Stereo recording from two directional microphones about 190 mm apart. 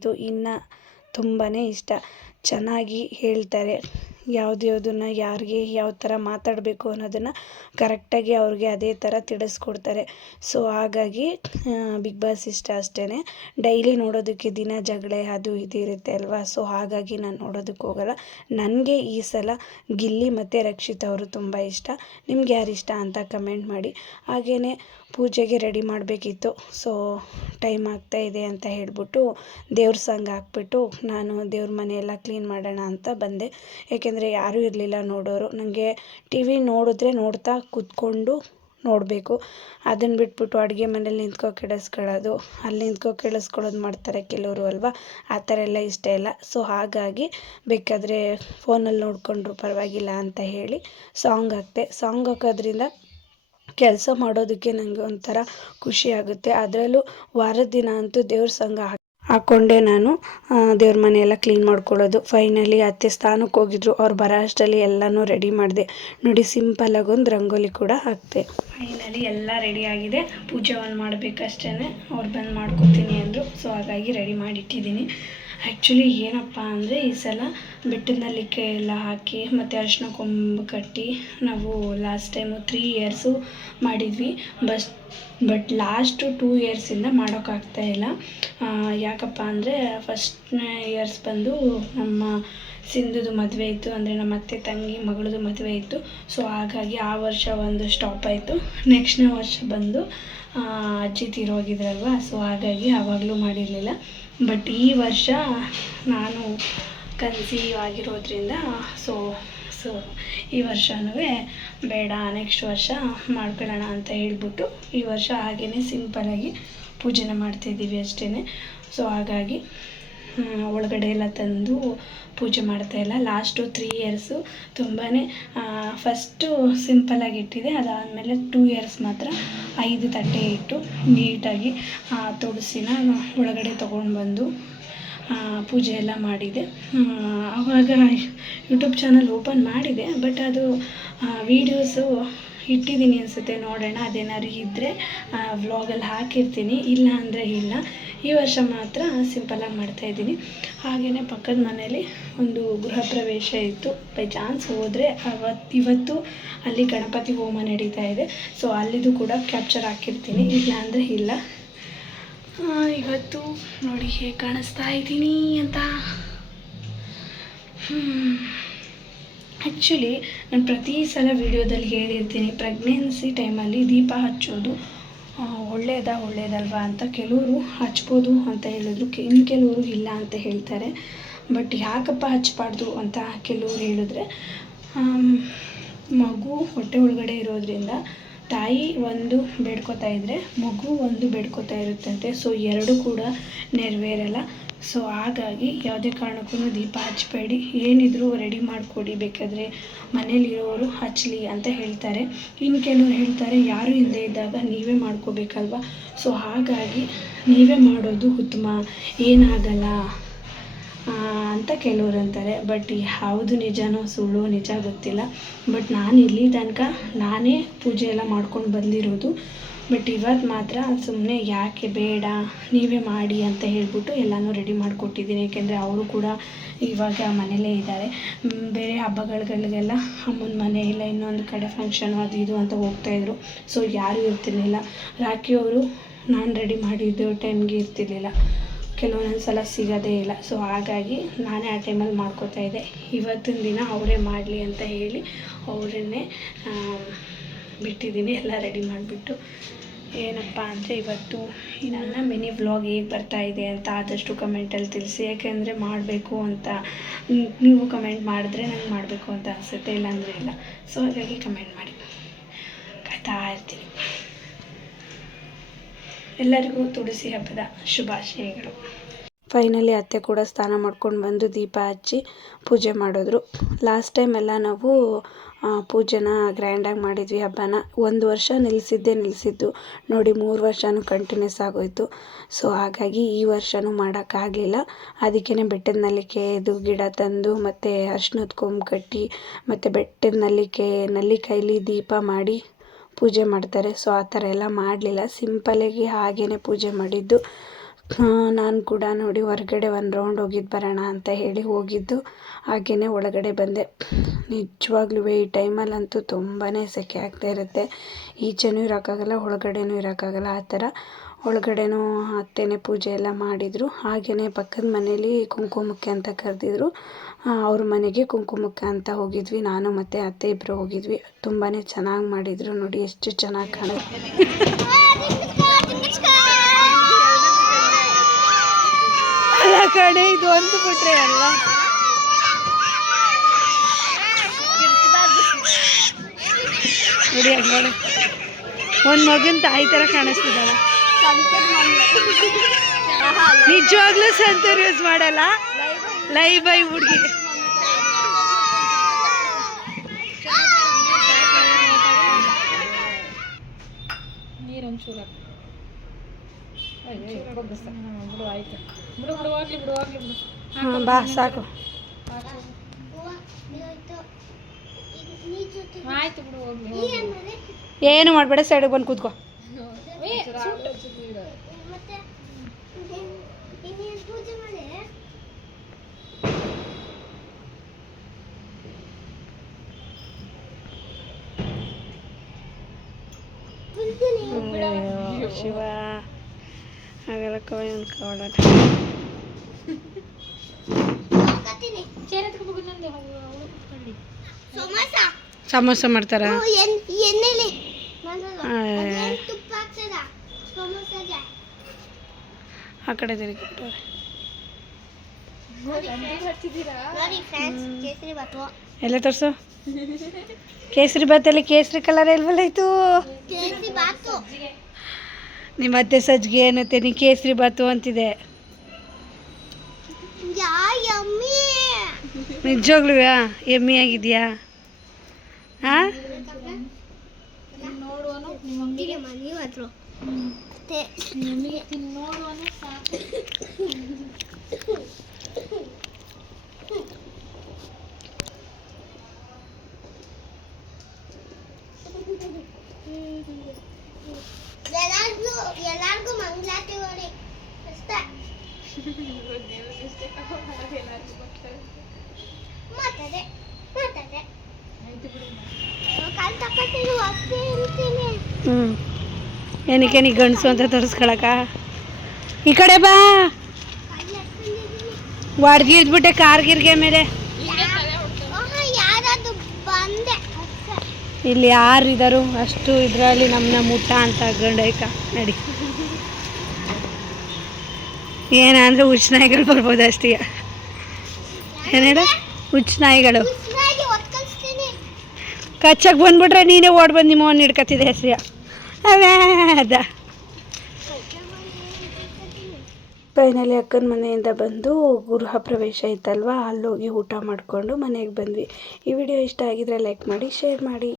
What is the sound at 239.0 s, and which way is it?
Speech, centre (ahead or behind).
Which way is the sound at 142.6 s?
Centre (ahead or behind).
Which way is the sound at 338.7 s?
40° left (ahead or behind).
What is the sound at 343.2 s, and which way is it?
Speech, 10° right (ahead or behind).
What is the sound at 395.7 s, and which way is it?
A child's voice, 25° right (ahead or behind).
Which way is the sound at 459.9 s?
5° right (ahead or behind).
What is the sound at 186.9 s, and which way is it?
A woman's voice, 5° right (ahead or behind).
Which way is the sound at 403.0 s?
10° right (ahead or behind).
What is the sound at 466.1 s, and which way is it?
A woman's voice, 10° right (ahead or behind).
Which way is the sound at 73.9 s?
Centre (ahead or behind).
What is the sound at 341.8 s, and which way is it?
Speech, 45° left (ahead or behind).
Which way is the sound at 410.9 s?
10° right (ahead or behind).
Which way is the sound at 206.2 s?
Centre (ahead or behind).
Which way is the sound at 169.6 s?
Centre (ahead or behind).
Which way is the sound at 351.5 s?
50° left (ahead or behind).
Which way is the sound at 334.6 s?
20° left (ahead or behind).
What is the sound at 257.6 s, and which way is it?
Speech, 5° right (ahead or behind).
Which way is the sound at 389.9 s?
45° left (ahead or behind).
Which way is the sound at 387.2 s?
Centre (ahead or behind).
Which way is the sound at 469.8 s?
Centre (ahead or behind).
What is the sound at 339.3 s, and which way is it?
Speech, centre (ahead or behind).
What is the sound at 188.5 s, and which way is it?
A woman's voice, centre (ahead or behind).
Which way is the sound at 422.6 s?
5° right (ahead or behind).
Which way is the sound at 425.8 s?
Centre (ahead or behind).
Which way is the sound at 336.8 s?
40° left (ahead or behind).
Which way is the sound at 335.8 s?
5° left (ahead or behind).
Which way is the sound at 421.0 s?
35° right (ahead or behind).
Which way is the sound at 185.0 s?
Centre (ahead or behind).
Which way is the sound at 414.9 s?
10° right (ahead or behind).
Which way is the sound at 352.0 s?
25° left (ahead or behind).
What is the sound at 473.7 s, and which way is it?
A woman's voice, 15° right (ahead or behind).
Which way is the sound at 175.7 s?
5° right (ahead or behind).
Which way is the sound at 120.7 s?
Centre (ahead or behind).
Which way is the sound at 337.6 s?
40° left (ahead or behind).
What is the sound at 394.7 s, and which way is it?
A child's voice, 55° right (ahead or behind).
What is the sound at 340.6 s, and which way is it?
Baby cry, 45° left (ahead or behind).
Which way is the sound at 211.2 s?
Centre (ahead or behind).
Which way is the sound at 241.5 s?
Centre (ahead or behind).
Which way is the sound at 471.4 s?
10° right (ahead or behind).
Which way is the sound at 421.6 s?
5° right (ahead or behind).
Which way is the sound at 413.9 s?
55° right (ahead or behind).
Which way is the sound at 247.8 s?
5° right (ahead or behind).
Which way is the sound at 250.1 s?
5° right (ahead or behind).